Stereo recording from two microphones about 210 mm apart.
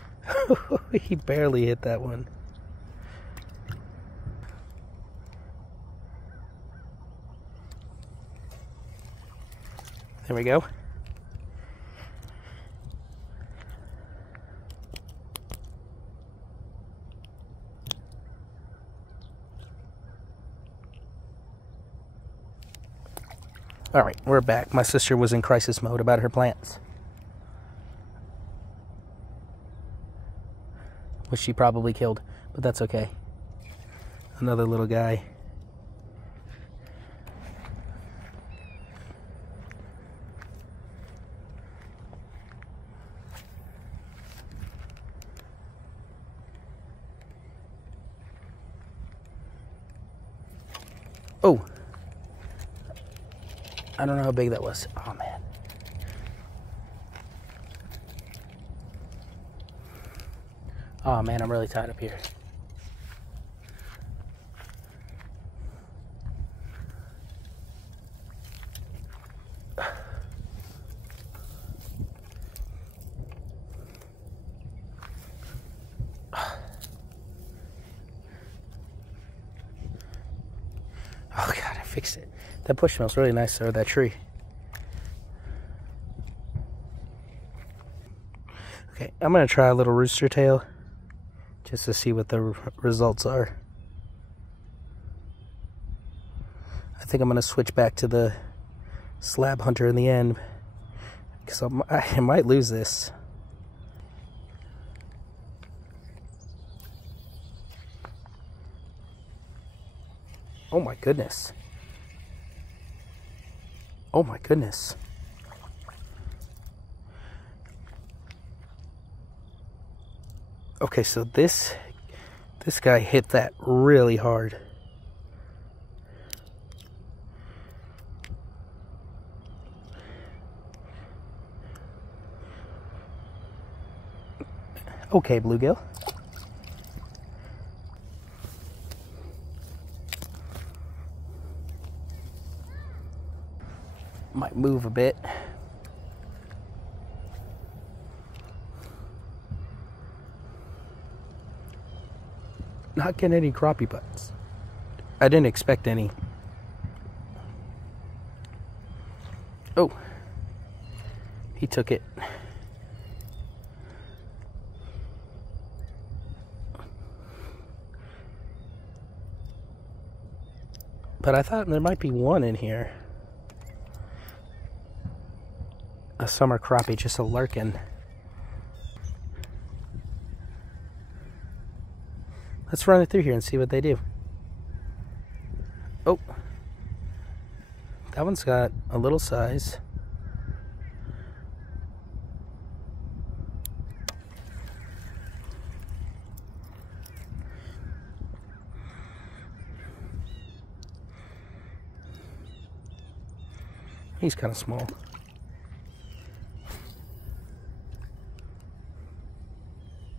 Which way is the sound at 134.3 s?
Centre (ahead or behind).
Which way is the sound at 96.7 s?
15° left (ahead or behind).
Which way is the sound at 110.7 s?
10° left (ahead or behind).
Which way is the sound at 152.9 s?
5° left (ahead or behind).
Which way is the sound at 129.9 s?
Centre (ahead or behind).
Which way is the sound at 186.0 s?
5° left (ahead or behind).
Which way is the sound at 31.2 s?
15° right (ahead or behind).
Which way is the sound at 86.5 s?
45° right (ahead or behind).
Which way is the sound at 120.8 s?
5° left (ahead or behind).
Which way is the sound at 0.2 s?
5° left (ahead or behind).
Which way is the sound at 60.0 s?
Centre (ahead or behind).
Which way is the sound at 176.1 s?
5° left (ahead or behind).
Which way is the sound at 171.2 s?
Centre (ahead or behind).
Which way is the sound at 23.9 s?
5° right (ahead or behind).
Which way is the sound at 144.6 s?
5° left (ahead or behind).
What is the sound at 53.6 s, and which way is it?
Speech, 5° right (ahead or behind).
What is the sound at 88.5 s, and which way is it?
Speech, centre (ahead or behind).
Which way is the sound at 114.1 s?
10° left (ahead or behind).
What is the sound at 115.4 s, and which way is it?
Trickle, 10° left (ahead or behind).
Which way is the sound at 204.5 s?
Centre (ahead or behind).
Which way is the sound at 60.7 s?
5° right (ahead or behind).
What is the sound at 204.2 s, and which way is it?
Speech, 10° right (ahead or behind).